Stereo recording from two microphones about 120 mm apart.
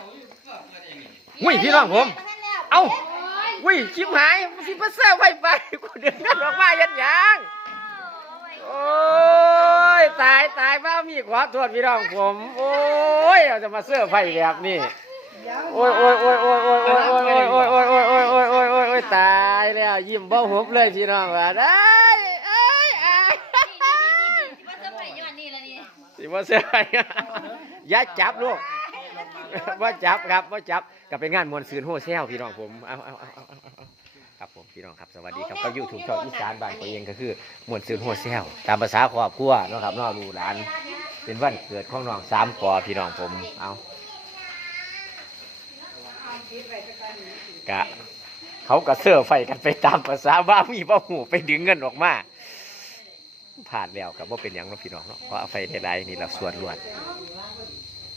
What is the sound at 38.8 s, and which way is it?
Speech, 5° left (ahead or behind).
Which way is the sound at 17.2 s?
5° right (ahead or behind).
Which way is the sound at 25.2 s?
55° left (ahead or behind).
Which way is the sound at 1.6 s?
5° right (ahead or behind).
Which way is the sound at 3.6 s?
10° right (ahead or behind).